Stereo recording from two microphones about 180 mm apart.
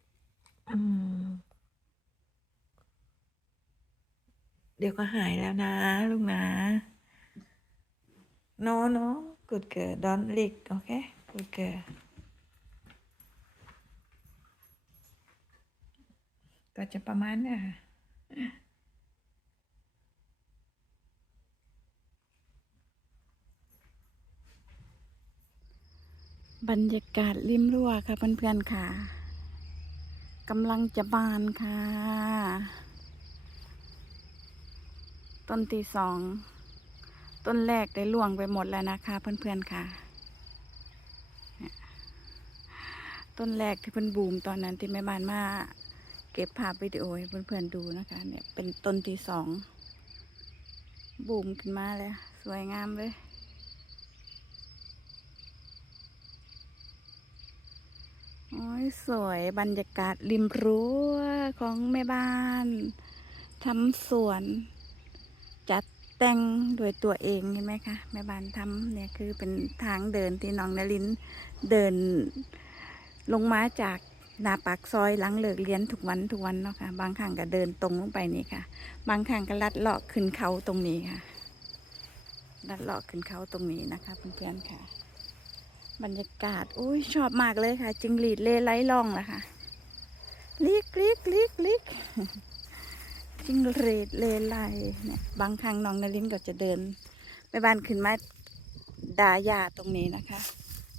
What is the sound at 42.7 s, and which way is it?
Cricket, 5° right (ahead or behind).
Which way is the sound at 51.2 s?
25° right (ahead or behind).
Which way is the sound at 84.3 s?
30° right (ahead or behind).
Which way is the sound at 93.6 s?
15° right (ahead or behind).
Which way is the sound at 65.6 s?
25° right (ahead or behind).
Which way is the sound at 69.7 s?
15° right (ahead or behind).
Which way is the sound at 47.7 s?
25° right (ahead or behind).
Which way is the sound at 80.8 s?
5° right (ahead or behind).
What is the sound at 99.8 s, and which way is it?
Speech, 35° right (ahead or behind).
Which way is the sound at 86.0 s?
25° right (ahead or behind).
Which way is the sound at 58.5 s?
10° right (ahead or behind).